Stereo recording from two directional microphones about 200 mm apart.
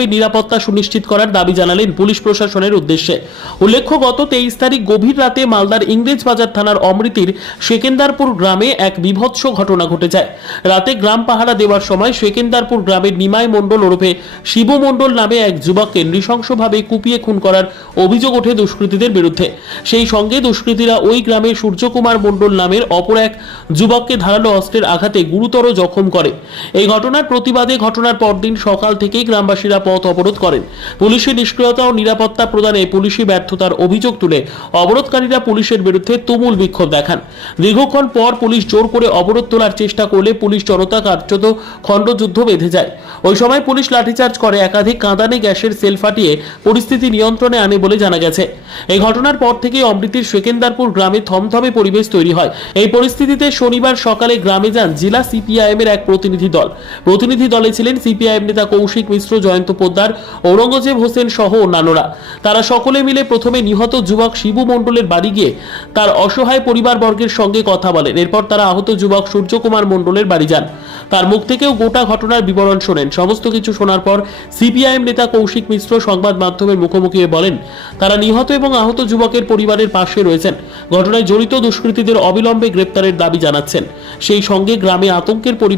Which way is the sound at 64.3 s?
25° left (ahead or behind).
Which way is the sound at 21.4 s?
20° left (ahead or behind).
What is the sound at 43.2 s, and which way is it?
Speech, 20° left (ahead or behind).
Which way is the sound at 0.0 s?
25° left (ahead or behind).